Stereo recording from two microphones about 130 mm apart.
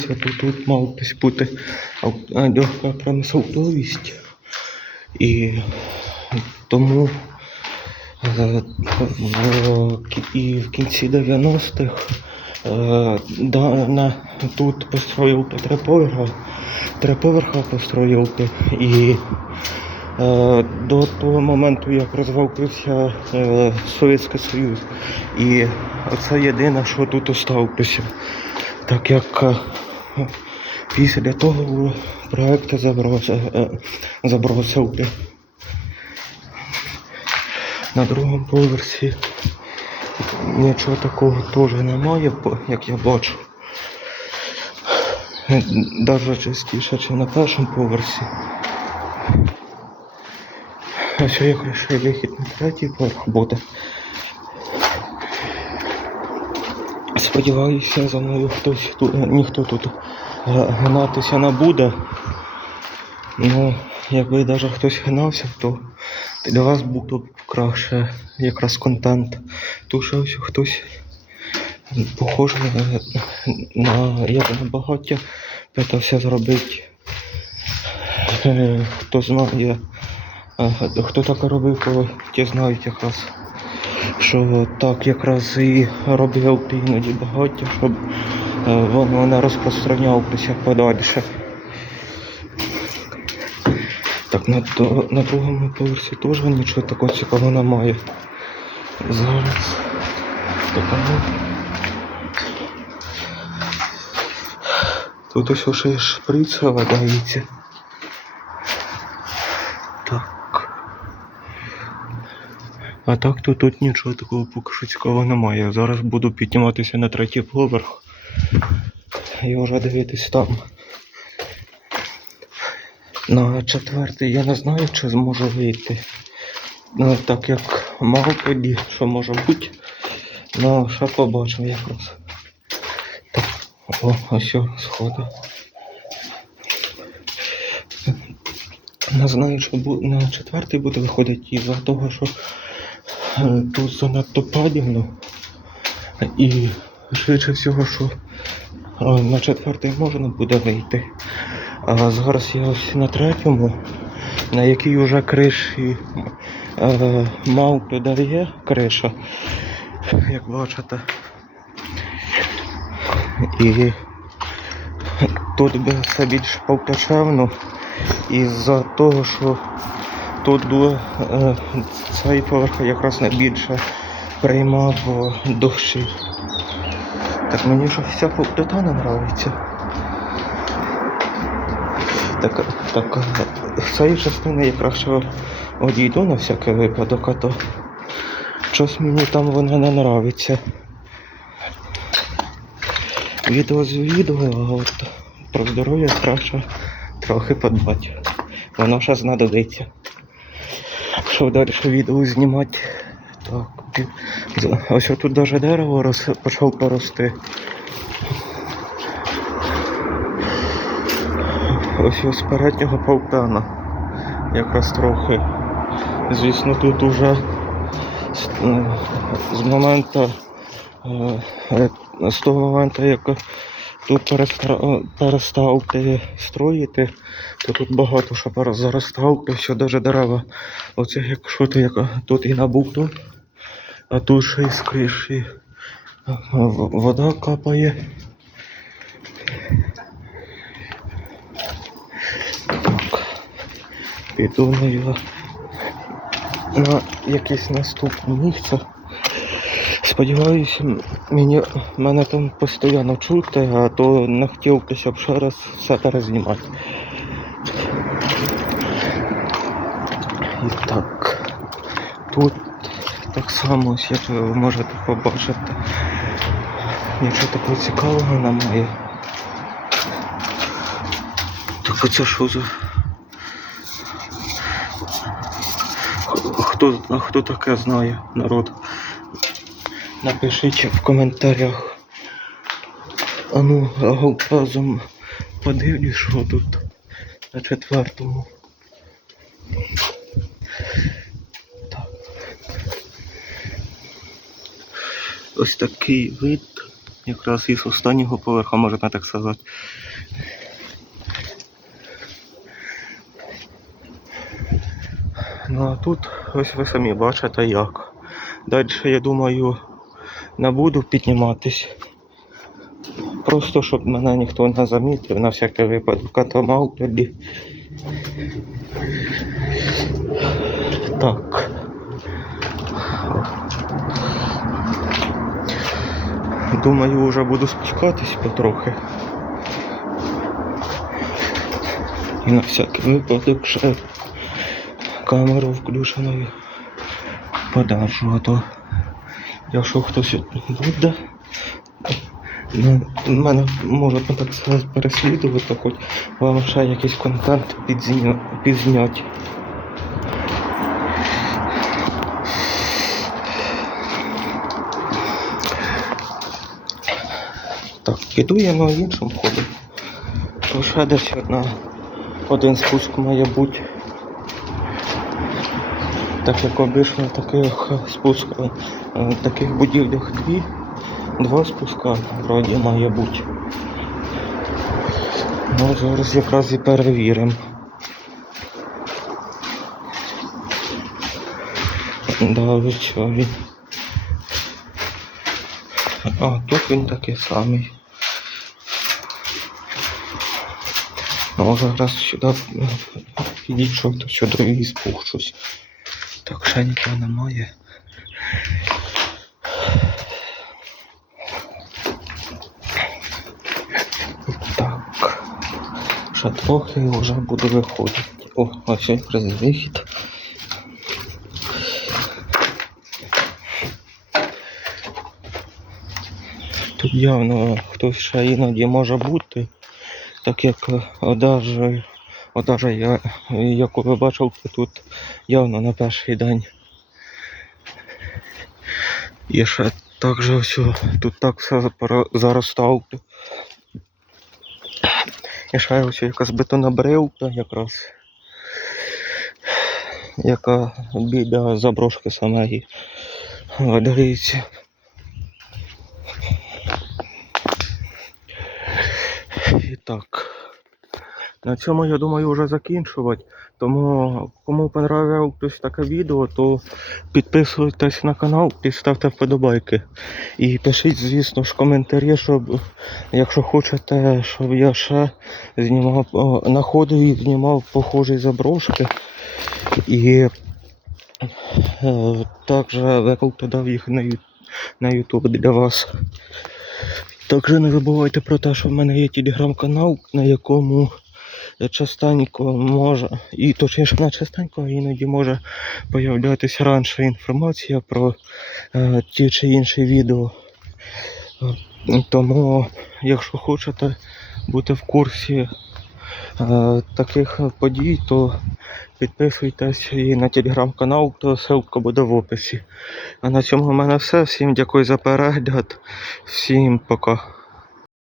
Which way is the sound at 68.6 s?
30° right (ahead or behind).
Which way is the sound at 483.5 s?
70° left (ahead or behind).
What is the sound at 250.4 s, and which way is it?
Speech, 55° right (ahead or behind).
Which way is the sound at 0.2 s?
10° right (ahead or behind).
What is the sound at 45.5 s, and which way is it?
Speech, 5° right (ahead or behind).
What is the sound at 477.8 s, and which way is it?
Speech, 15° left (ahead or behind).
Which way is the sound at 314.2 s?
35° right (ahead or behind).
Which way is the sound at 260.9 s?
30° right (ahead or behind).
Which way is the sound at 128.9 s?
45° right (ahead or behind).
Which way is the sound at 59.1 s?
35° right (ahead or behind).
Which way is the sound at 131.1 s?
45° right (ahead or behind).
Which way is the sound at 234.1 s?
35° right (ahead or behind).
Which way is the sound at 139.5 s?
85° right.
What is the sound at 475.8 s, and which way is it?
Speech, 35° left (ahead or behind).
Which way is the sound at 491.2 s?
30° left (ahead or behind).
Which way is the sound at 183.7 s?
30° right (ahead or behind).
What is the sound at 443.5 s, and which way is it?
Speech, 30° right (ahead or behind).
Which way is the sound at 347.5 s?
30° right (ahead or behind).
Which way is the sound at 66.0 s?
40° right (ahead or behind).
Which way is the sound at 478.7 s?
90° left.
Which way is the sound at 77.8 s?
80° right.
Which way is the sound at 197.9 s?
55° right (ahead or behind).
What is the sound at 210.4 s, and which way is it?
Vehicle, 25° right (ahead or behind).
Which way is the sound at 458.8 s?
5° right (ahead or behind).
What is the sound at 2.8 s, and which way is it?
Speech, 90° right.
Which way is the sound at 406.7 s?
50° right (ahead or behind).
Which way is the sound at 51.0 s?
15° right (ahead or behind).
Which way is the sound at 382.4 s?
45° right (ahead or behind).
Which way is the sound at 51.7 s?
25° right (ahead or behind).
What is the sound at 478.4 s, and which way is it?
Speech, 35° left (ahead or behind).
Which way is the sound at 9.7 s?
80° right.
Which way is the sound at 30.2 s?
45° right (ahead or behind).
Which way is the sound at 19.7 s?
60° right (ahead or behind).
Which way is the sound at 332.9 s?
90° right.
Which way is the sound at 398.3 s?
15° right (ahead or behind).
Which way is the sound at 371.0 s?
40° right (ahead or behind).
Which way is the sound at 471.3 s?
40° left (ahead or behind).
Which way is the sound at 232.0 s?
45° right (ahead or behind).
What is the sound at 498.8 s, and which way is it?
Speech, 20° left (ahead or behind).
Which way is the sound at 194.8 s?
70° right (ahead or behind).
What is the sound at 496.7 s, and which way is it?
Speech, 35° left (ahead or behind).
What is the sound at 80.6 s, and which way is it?
Speech, 50° right (ahead or behind).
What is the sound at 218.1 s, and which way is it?
Vehicle, 45° right (ahead or behind).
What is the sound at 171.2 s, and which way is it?
Speech, 30° right (ahead or behind).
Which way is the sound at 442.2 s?
70° right (ahead or behind).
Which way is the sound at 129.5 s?
50° right (ahead or behind).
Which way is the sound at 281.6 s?
25° right (ahead or behind).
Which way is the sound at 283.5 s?
30° right (ahead or behind).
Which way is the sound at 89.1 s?
25° right (ahead or behind).